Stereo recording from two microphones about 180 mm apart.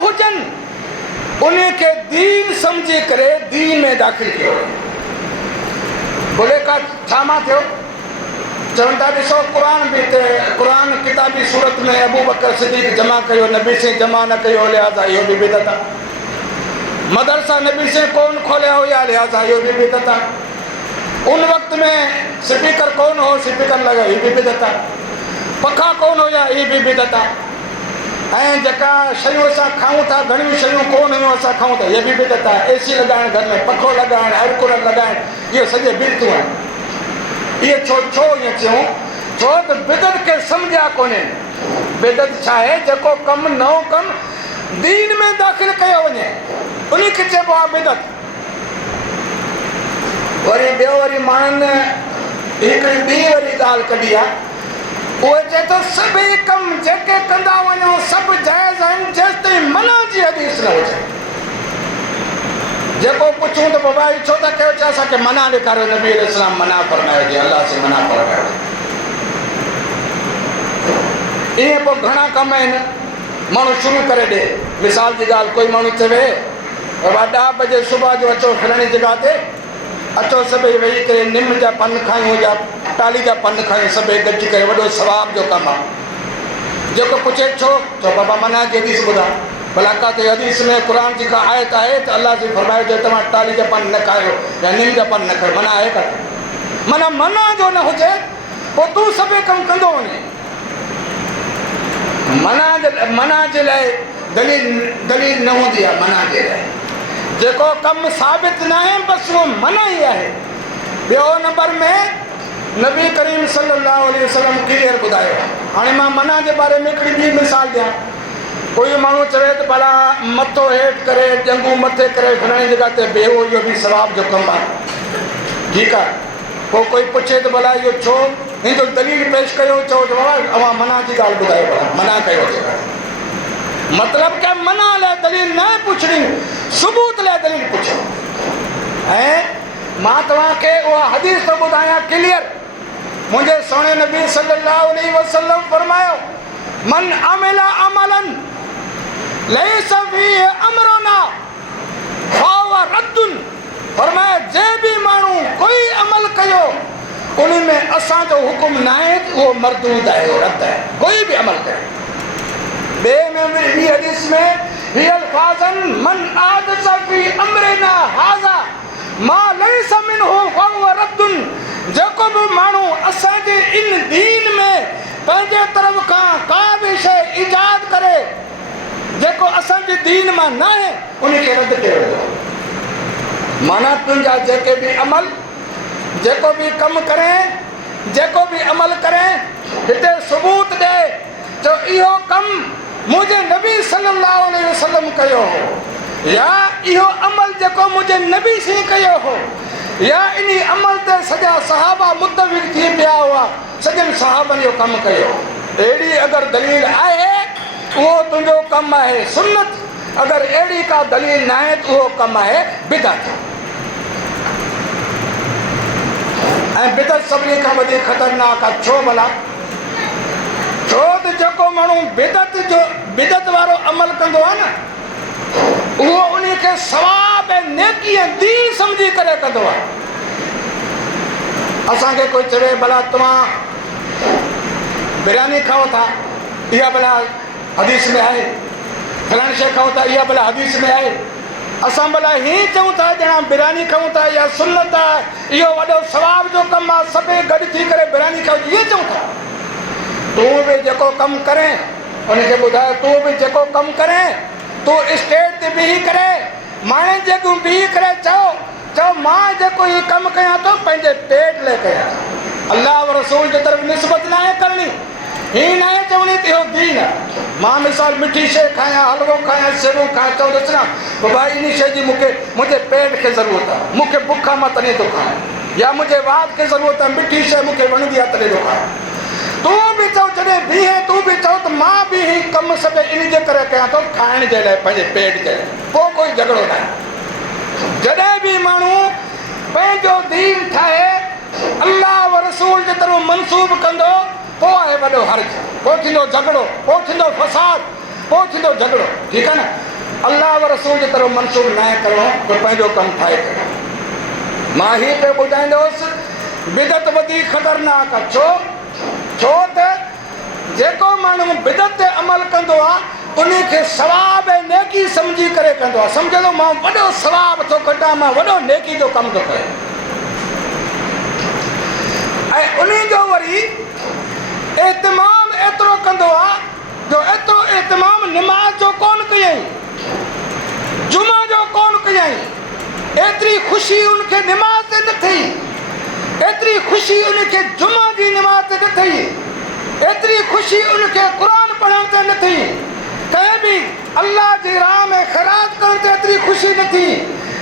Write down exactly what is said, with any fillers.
Heusen उन्हें के दीन समझे करे दीन में दाखिल किया बोले का थामा थियो चवंदा ॾिसो क़ुरान बि ते क़ुरान किताबी सूरत में अबू बकर सिद्दीक़ जमा कयो नबी से जमा न कयो लिहाज़ा इहो बि बिदअत आहे मदरसा नबी से कौन खोलिया हुआ लिहाज़ा इहो बि बिदअत आहे उन वक्त में स्पीकर कौन हो स्पीकर लगा ये भी बिदअत आहे पखा कौन हो या ये भी बिदअत आहे ऐं जेका शयूं असां खाऊं था घणियूं शयूं कोन हुयूं असां खाऊं था ये भी बिदअत आहे एसी लॻाइण घर में पखो लॻाइण एयर कूलर लॻाइण इहे सॼे बिदअतूं आहिनि ये छो छो ईअं चयूं छो त बिदअत खे सम्झिया कोन्हे बिदअत छा आहे जेको कमु नओं कमु दीन में दाख़िल कयो वञे उन खे चइबो आहे बिदअत वरी ॿियो वरी माण्हुनि हिकिड़ी ॿी वरी ॻाल्हि कढी आहे उहे चए थो सभई कम जेके कंदा वञो सभु जाइज़ आहिनि जेसि ताईं मना जी हदीस न हुजे जेको पुछूं त बाबा छो था कयो छा असांखे मना ॾेखारियो नबी अलैहिस्सलाम मना फरमायो जी अलाह से मना फरमायो ईअं पोइ घणा कम आहिनि माण्हू शुरू करे ॾे मिसाल जी ॻाल्हि कोई माण्हू चवे बाबा ॾह बजे सुबुह जो अचो फलाणी जॻह ते अचो सभई वेही करे निम जा पन खायूं या टाली जा पन खायूं सभई गॾिजी करे वॾो सवाब जो कमु आहे जेको पुछे छो चओ बाबा मना जी हदीस ॿुधा भला काथे हदीस में क़ुर जी का आयत आहे त अलाह जी फरमायो जो तव्हां टाली जा पन न खायो या निम जा पन न खायो मना आहे काथे माना मना जो न हुजे पोइ तूं सभई कमु कंदो वञे मना जे मना जे लाइ दलील दलील न हूंदी आहे मना जे लाइ जेको कमु साबित न आहे बसि उहो मना ई आहे ॿियो नंबर में नबी करीम सल्लल्लाहु अलैहि वसल्लम क्लियर ॿुधायो हाणे मां मना जे बारे में हिकिड़ी ॿी मिसाल ॾियां कोई माण्हू चवे त भला मथो हेठि करे ॼंगू मथे करे फलाणी जॻह ते बेहो इहो बि सवाब जो कमु आहे ठीकु आहे पोइ कोई पुछे त भला इहो छो हिन जो दलील पेश कयो चओ त बाबा अवां मना जी ॻाल्हि ॿुधायो भला मना कयो मतलब क्या मना लाइ दलील न पुछणी सबूत लाइ दलील पुछो ऐं मां तव्हांखे उहा हदीस थो ॿुधायां क्लियर मुंहिंजे सोणे नबी सल्लल्लाहु अलैहि वसल्लम फरमायो मन अमिला अमलन लैस फीहि अमरुना फहुव रद्दुन फरमाया जे बि माण्हू कोई अमल कयो उन में असांजो हुकुम न आहे उहो मरदूद आहे रद्द आहे कोई बि अमल करे बे में भी हदीस में ही अल्फाजन मन आदस फी अमरना हाजा मा लैस मिनहु फहुव रद्दुन जेको भी माण्हू असांजे इन दीन में पंहिंजे तरफ़ खां का बि शइ इजाद करे जेको असांजे दीन मां न आहे उनखे रद्द कयो वेंदो माना तुंहिंजा जेके बि अमल जेको भी कम करें, जेको भी अमल करें, हिते सबूत दे तो इहो कम मुझे नबी सल्लल्लाहु अलैहि वसल्लम कयो हो, या इहो अमल जेको मुझे नबी से कयो हो, या इन अमल ते सजा सहाबा मुतफिक थी पिया हुआ, सजन सहाबन जो कम कयो। एड़ी अगर दलील आए वो तुझो कम है सुन्नत, अगर एड़ी का दलील ना है तो वो कम है बिदअत। बिदअत सभिनी खां वधीक खतरनाक आहे। छो भला? छो त जेको माण्हू बिदअत जो बिदअत वारो अमल कंदो आहे न, उहो उन खे सवाब ऐं नेकी ऐं दीन सम्झी करे कंदो आहे। असांखे कोई चवे भला तव्हां बिरयानी खाओ था, इहा भला हदीस में आहे, फलाणी शइ खाओ था, इहा भला हदीस में आहे। असां भला हीअं चऊं था ॼणा बिरयानी खाऊं था या सुन्नत आहे, इहो वॾो सवाब जो कमु आहे, सभई गॾु थी करे बिरयानी खाओ, इहे चऊं था। तूं बि जेको कमु करें उनखे ॿुधायो, तूं बि जेको कमु करें, तूं स्टेज ते बीही करे माण्हुनि जेको बीही करे चओ चओ मां जेको हीउ कमु कयां थो पंहिंजे पेट लाइ कयां थो, अलाह व रसूल जे तरफ़ निस्बत न आहे करणी, हीअं न आहे चवणी त इहो दीन आहे। मां मिसाल मिठी शइ खायां, हलवो खायां, सेवूं खायां, चओ ॾिसणा भाई इन शइ जी मूंखे मुंहिंजे पेट खे ज़रूरत आहे, मूंखे बुख आहे मां तॾहिं थो खायां, या मुंहिंजे वात खे ज़रूरत आहे, मिठी शइ मूंखे वणंदी आहे तॾहिं थो खायां। तूं बि चओ जॾहिं बीहे, तूं बि चओ त मां बि ही कमु सभु इन जे करे कयां थो, खाइण जे लाइ, पंहिंजे पेट जे लाइ, पोइ कोई झगड़ो न आहे। जॾहिं बि माण्हू पंहिंजो दीन ठाहे अल्लाह व रसूल जे तरफ़ मनसूब कंदो, पोइ आहे वॾो हर्ज, पोइ थींदो झगड़ो, पोइ थींदो फसाद, पोइ थींदो झगड़ो। ठीकु आहे न? अल्लाह व रसूल जे तरफ़ मनसूब न करिणो, त पंहिंजो कमु ठाहे करिणो। मां हीअ पियो ॿुधाईंदुसि, बिदअत वधीक ख़तरनाक आहे। छो? छो त जेको माण्हू बिदअत ते अमल कंदो आहे उन खे सवाब ऐं नेकी सम्झी करे कंदो आहे, सम्झंदो मां वॾो सवाब थो कढां, मां वॾो नेकी जो कमु थो कयां, ऐं उन जो वरी एतिमाम एतिरो कंदो आहे जो एतिरो एतिमाम निमाज़ जो कोन कयईं, जुमा जो कोन कयईं, एतिरी ख़ुशी उनखे निमाज़ ते न थी, एतिरी ख़ुशी उनखे जुमा जी निमाज़ ते न थी, एतिरी ख़ुशी उनखे क़ुरान पढ़ण ते न थी, कंहिं बि अल्लाह जी राह में ख़ैरात करण ते एतिरी ख़ुशी न थी,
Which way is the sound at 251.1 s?
25° left (ahead or behind).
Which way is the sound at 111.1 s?
30° left (ahead or behind).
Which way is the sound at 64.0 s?
30° left (ahead or behind).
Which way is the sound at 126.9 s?
25° left (ahead or behind).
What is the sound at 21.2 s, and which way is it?
A man's voice, 30° left (ahead or behind).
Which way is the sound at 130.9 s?
30° left (ahead or behind).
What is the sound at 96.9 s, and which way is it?
A man's voice, 25° left (ahead or behind).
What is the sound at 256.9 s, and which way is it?
Speech, 25° left (ahead or behind).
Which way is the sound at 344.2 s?
20° left (ahead or behind).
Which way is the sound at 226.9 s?
25° left (ahead or behind).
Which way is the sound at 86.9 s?
30° left (ahead or behind).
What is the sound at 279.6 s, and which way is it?
A man's voice, 25° left (ahead or behind).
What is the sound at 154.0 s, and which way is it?
A man's voice, 25° left (ahead or behind).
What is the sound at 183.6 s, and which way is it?
A man's voice, 30° left (ahead or behind).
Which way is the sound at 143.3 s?
20° left (ahead or behind).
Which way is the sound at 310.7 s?
25° left (ahead or behind).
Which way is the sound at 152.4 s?
25° left (ahead or behind).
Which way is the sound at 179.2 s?
30° left (ahead or behind).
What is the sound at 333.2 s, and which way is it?
A man's voice, 30° left (ahead or behind).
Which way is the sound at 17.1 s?
30° left (ahead or behind).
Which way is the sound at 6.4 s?
25° left (ahead or behind).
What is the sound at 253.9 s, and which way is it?
A man's voice, 20° left (ahead or behind).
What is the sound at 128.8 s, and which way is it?
A man's voice, 25° left (ahead or behind).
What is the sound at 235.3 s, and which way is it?
A man's voice, 30° left (ahead or behind).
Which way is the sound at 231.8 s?
30° left (ahead or behind).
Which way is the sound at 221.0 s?
20° left (ahead or behind).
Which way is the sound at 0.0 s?
40° left (ahead or behind).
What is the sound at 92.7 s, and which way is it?
A man's voice, 30° left (ahead or behind).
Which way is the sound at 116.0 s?
25° left (ahead or behind).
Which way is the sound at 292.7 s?
30° left (ahead or behind).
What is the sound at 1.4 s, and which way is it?
A man's voice, 20° left (ahead or behind).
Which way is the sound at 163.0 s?
20° left (ahead or behind).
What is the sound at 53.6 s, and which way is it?
A man's voice, 25° left (ahead or behind).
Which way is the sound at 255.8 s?
25° left (ahead or behind).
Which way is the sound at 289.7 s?
25° left (ahead or behind).